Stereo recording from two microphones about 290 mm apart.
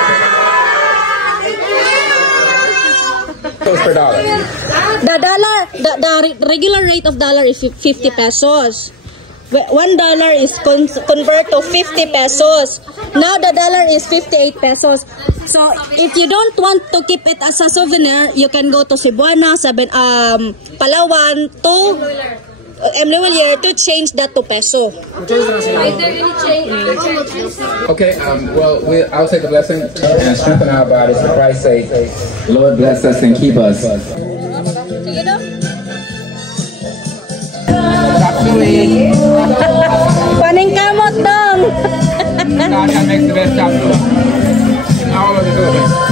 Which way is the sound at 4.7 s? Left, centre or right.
Centre.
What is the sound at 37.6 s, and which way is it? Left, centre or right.
Music, centre.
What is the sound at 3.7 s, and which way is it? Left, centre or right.
Speech, left.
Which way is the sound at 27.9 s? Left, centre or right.
Left.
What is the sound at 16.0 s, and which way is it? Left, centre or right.
A woman's voice, centre.